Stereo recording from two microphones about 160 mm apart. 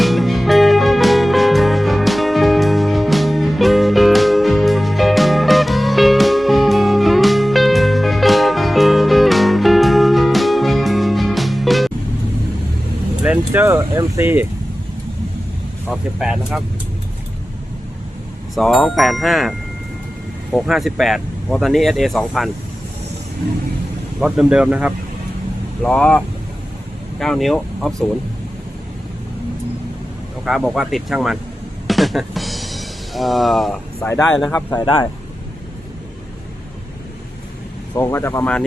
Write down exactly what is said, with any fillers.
เรนเจอร์ เอ็ม ซี ออกสิบแปดนะครับสองแปดห้าหกห้าสิบแปดโอ้ตอนนี้ เอส เอ สองพันรถเดิมๆนะครับล้อเก้านิ้วออฟศูนย์ลูกค้าบอกว่าติดช่างมัน เอ่อใส่ได้นะครับใส่ได้ทรงก็จะประมาณนี้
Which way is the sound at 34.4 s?
Centre (ahead or behind).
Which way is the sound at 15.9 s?
5° right (ahead or behind).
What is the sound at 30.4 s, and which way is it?
Speech, centre (ahead or behind).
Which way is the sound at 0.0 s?
Centre (ahead or behind).